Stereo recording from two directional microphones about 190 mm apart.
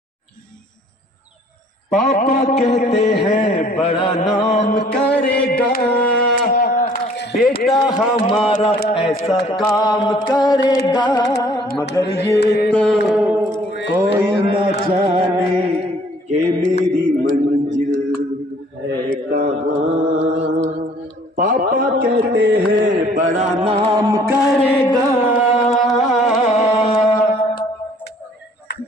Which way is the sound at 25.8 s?
Centre (ahead or behind).